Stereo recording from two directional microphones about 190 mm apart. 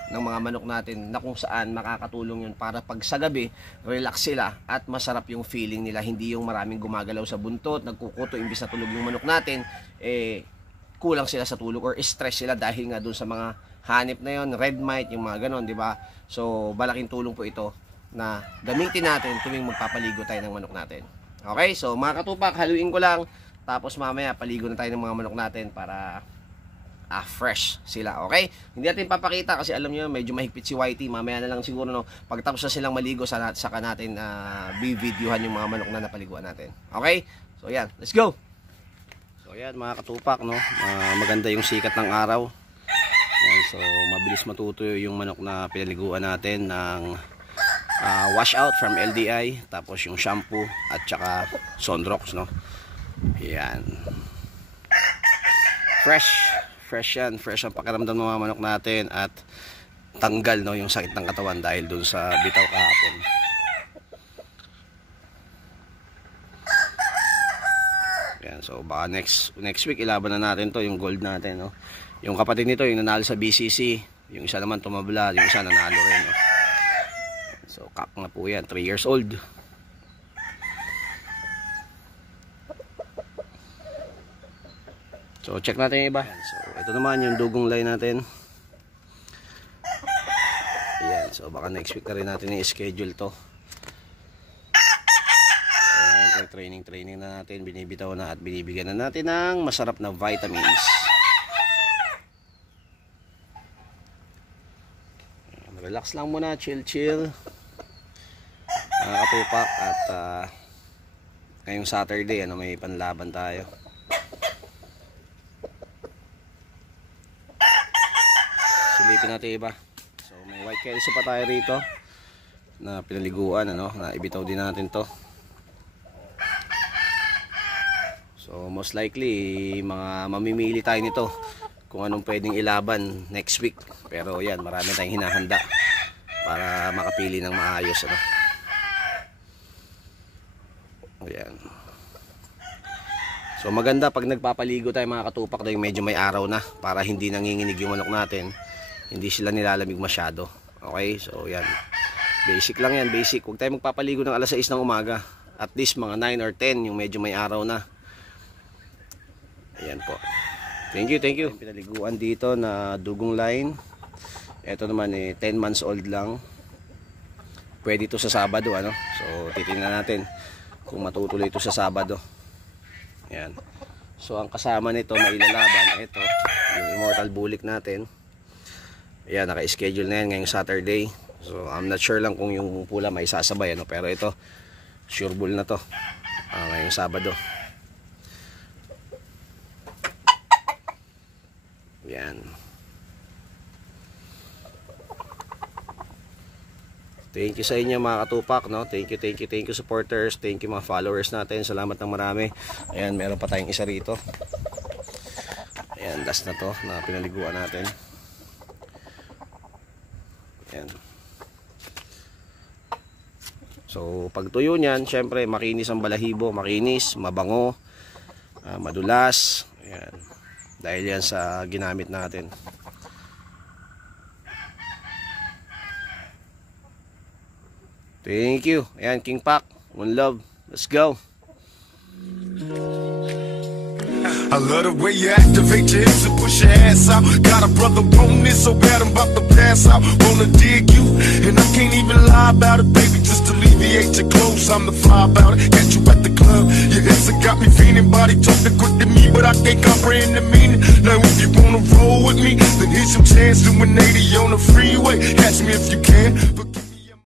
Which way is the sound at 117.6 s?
35° right (ahead or behind).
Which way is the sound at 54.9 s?
50° left (ahead or behind).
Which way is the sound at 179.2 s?
Centre (ahead or behind).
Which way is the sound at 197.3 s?
Centre (ahead or behind).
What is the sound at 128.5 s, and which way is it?
Speech, 5° right (ahead or behind).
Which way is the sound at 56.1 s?
10° left (ahead or behind).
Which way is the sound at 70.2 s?
5° left (ahead or behind).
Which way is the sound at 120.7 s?
5° right (ahead or behind).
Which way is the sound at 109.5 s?
5° left (ahead or behind).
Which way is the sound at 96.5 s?
5° left (ahead or behind).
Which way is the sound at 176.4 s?
10° right (ahead or behind).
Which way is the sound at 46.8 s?
5° left (ahead or behind).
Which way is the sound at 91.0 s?
10° left (ahead or behind).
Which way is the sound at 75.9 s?
50° left (ahead or behind).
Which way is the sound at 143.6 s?
5° left (ahead or behind).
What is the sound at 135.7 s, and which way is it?
Chicken, 60° right (ahead or behind).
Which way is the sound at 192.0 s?
Centre (ahead or behind).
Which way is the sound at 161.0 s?
5° left (ahead or behind).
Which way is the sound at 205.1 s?
Centre (ahead or behind).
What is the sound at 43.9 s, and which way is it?
Speech, 15° left (ahead or behind).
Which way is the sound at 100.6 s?
25° left (ahead or behind).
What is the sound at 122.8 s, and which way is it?
Speech, 5° left (ahead or behind).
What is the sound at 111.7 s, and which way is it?
Speech, 5° left (ahead or behind).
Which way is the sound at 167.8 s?
5° left (ahead or behind).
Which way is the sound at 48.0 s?
5° left (ahead or behind).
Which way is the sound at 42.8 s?
65° left (ahead or behind).